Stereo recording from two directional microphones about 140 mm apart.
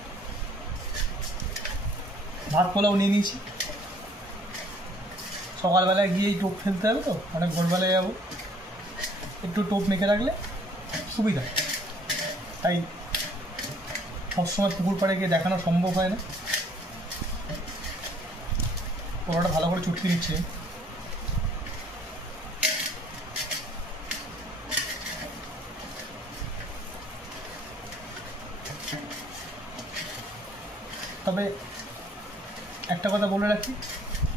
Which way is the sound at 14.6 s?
25° right (ahead or behind).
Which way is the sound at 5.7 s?
25° right (ahead or behind).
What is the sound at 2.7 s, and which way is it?
Speech, 30° right (ahead or behind).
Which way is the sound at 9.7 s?
30° right (ahead or behind).